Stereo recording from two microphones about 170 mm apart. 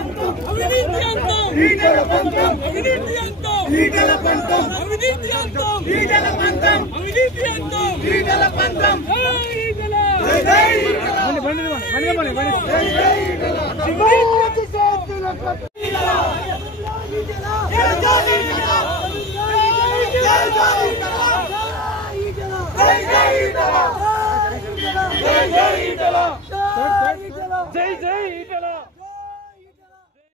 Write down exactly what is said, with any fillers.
అవినీతి అంతం ఈటల పంతం అవినీతి అంతం ఈటల పంతం అవినీతి అంతం ఈటల పంతం అవినీతి అంతం ఈటల పంతం జై జై ఈటల బండి బండి బండి బండి బండి జై జై ఈటల సింహాద్రి చేతుల ఈటల ఈటల జై జై ఈటల జై జై ఈటల జై జై ఈటల జై జై ఈటల జై జై ఈటల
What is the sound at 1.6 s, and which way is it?
A man's voice, 65° left (ahead or behind).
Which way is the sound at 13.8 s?
50° left (ahead or behind).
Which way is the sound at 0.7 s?
35° left (ahead or behind).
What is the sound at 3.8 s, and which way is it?
A man's voice, 55° left (ahead or behind).